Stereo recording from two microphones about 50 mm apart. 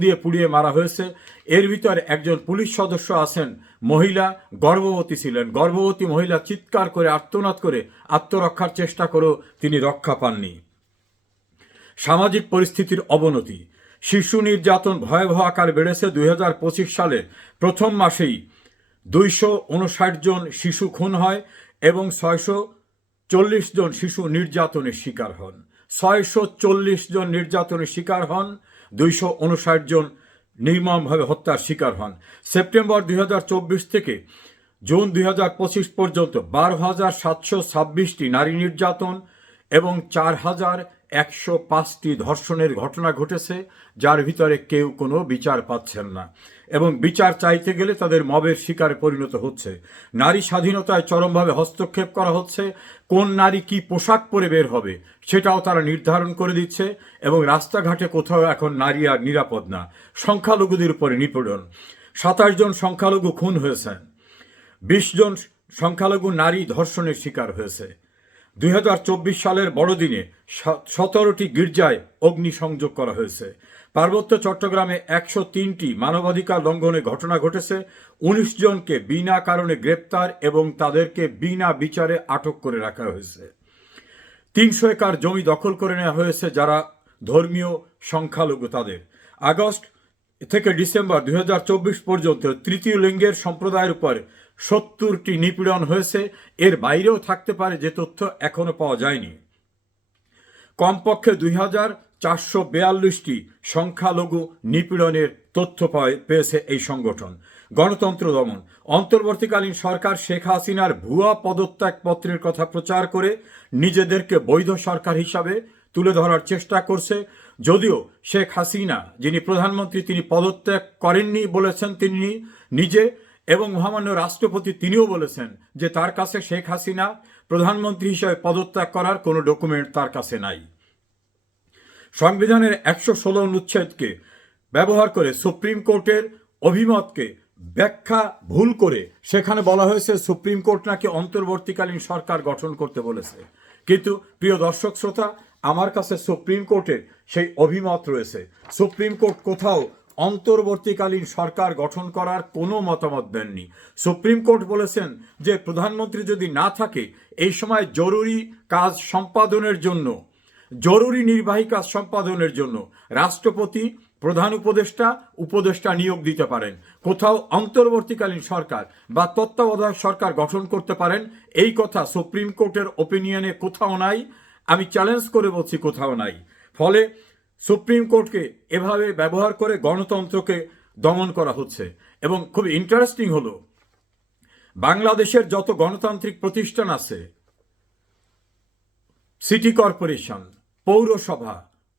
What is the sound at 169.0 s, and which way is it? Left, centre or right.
Speech, right.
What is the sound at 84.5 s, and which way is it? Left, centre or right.
Speech, right.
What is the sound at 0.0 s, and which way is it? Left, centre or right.
A man's voice, right.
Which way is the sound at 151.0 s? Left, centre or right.
Right.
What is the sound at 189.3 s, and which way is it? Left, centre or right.
Speech, right.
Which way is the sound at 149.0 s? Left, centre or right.
Right.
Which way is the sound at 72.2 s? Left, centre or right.
Right.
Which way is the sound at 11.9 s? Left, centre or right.
Right.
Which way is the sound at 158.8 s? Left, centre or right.
Right.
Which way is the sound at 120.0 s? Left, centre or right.
Right.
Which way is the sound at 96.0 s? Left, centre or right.
Right.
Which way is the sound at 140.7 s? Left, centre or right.
Right.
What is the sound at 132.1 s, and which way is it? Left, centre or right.
Speech, right.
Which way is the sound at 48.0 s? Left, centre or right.
Right.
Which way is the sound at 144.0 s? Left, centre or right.
Right.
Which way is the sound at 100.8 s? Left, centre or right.
Right.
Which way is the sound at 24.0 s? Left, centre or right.
Right.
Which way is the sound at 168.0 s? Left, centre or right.
Right.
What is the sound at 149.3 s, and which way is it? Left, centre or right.
Speech, right.